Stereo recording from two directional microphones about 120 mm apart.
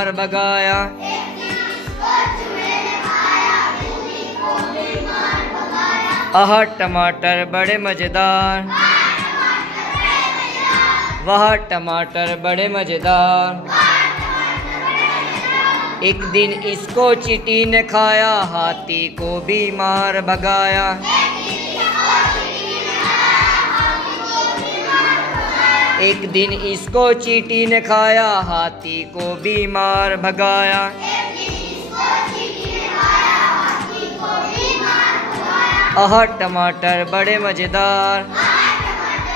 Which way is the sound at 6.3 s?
10° right (ahead or behind).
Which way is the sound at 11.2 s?
25° right (ahead or behind).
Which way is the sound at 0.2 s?
40° right (ahead or behind).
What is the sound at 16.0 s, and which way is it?
Speech, 40° right (ahead or behind).